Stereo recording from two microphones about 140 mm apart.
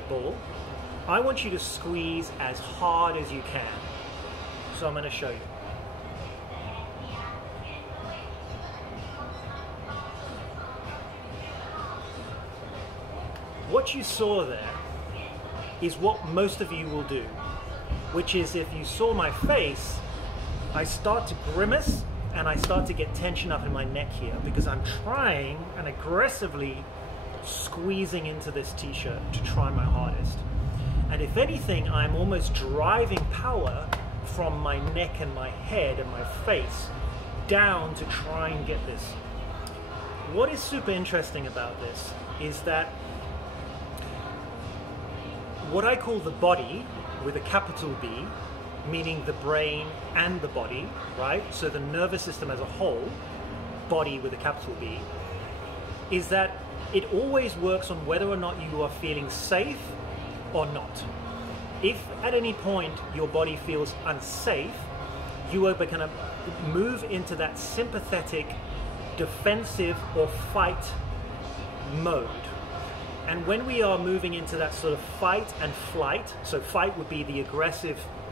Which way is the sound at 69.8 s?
55° right (ahead or behind).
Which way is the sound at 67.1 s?
55° right (ahead or behind).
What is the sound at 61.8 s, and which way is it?
Speech, 55° right (ahead or behind).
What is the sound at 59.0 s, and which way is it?
Speech, 60° right (ahead or behind).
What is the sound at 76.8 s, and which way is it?
Speech, 55° right (ahead or behind).